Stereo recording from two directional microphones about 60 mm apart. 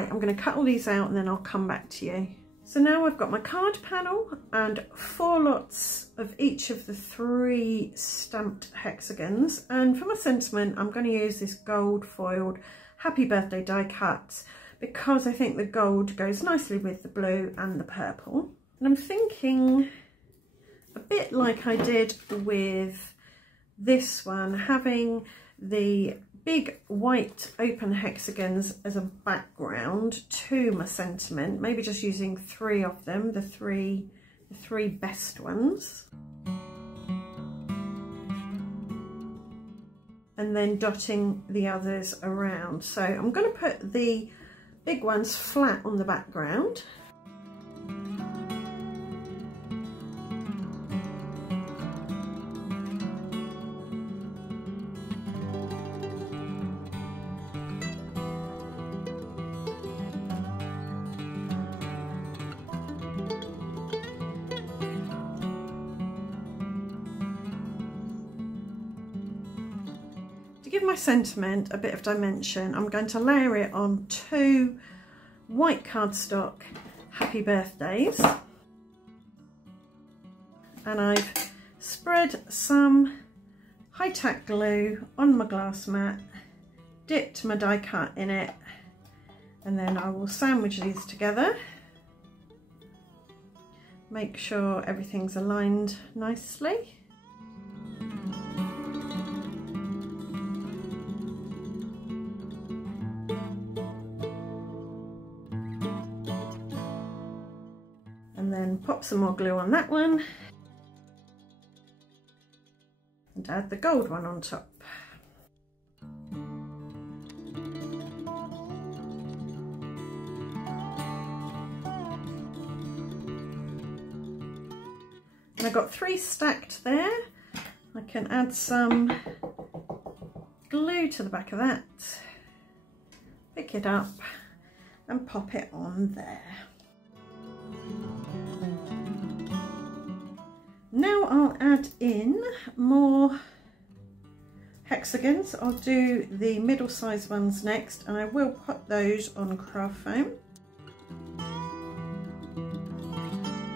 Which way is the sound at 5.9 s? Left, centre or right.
Left.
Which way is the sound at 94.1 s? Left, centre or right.
Centre.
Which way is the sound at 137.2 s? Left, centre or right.
Right.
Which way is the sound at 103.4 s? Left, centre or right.
Right.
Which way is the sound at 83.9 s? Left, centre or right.
Centre.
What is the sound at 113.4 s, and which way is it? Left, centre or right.
Speech, left.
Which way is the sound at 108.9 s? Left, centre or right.
Left.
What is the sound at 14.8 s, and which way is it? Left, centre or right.
Speech, left.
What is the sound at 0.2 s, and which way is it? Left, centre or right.
Speech, left.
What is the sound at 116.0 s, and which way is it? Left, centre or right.
Music, centre.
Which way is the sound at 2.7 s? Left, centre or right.
Left.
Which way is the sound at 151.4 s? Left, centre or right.
Right.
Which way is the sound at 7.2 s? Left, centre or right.
Left.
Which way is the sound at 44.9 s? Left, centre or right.
Left.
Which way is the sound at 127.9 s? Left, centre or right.
Left.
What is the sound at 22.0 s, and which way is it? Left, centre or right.
Speech, left.